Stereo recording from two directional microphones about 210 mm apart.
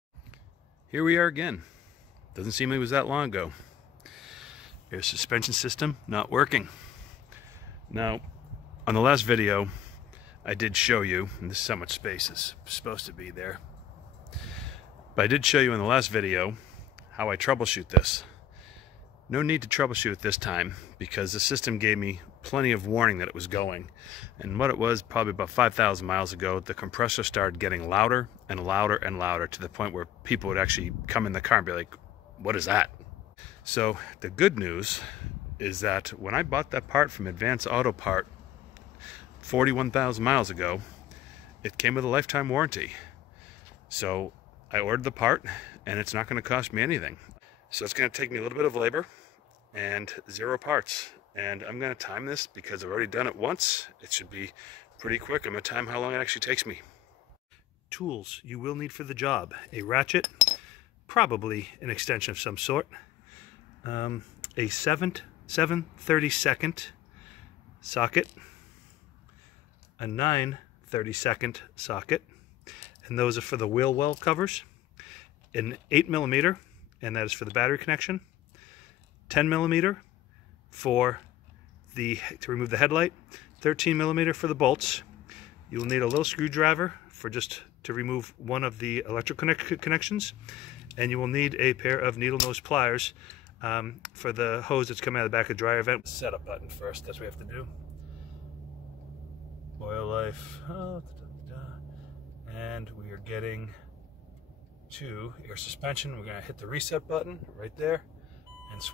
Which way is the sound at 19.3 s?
5° right (ahead or behind).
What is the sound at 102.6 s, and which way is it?
Speech, centre (ahead or behind).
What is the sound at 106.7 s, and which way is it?
Speech, centre (ahead or behind).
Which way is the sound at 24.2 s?
10° right (ahead or behind).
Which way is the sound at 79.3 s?
Centre (ahead or behind).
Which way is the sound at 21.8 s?
10° right (ahead or behind).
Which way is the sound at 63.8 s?
20° left (ahead or behind).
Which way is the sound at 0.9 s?
5° right (ahead or behind).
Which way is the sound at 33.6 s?
5° left (ahead or behind).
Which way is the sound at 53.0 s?
5° right (ahead or behind).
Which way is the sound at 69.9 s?
15° left (ahead or behind).